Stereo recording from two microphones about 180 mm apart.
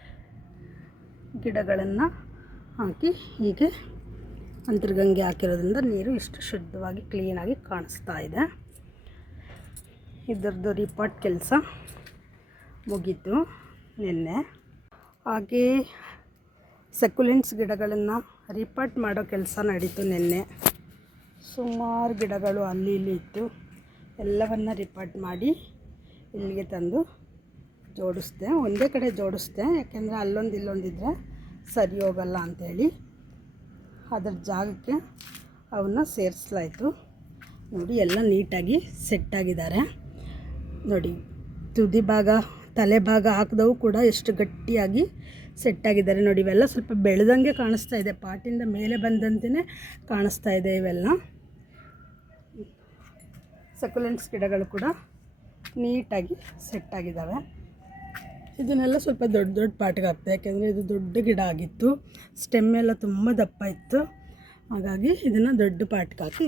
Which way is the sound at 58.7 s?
25° right (ahead or behind).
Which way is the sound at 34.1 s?
20° right (ahead or behind).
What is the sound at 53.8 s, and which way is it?
Speech, 15° right (ahead or behind).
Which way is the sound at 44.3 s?
20° right (ahead or behind).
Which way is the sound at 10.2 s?
5° right (ahead or behind).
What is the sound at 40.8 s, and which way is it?
A woman's voice, 25° right (ahead or behind).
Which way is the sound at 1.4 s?
5° right (ahead or behind).